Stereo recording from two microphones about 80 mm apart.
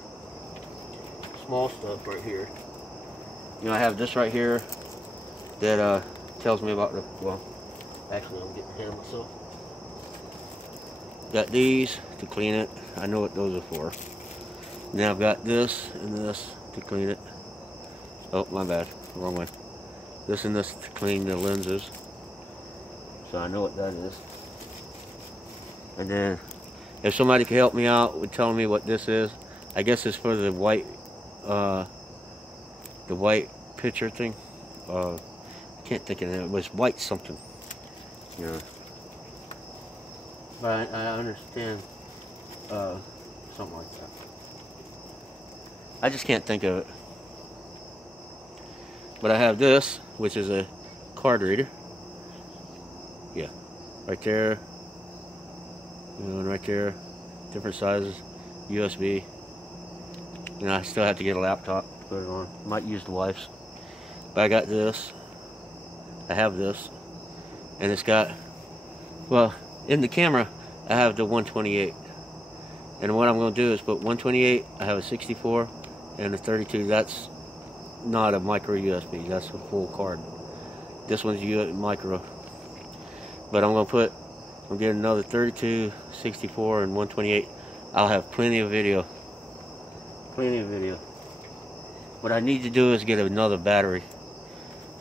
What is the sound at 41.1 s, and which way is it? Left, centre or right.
Speech, left.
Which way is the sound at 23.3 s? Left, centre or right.
Left.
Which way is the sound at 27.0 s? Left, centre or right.
Centre.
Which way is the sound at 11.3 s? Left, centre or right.
Centre.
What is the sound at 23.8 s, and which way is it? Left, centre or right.
Speech, left.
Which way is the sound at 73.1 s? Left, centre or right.
Centre.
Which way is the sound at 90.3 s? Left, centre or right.
Left.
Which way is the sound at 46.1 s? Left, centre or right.
Centre.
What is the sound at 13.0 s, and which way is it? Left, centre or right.
Speech, centre.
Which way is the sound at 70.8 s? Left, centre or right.
Centre.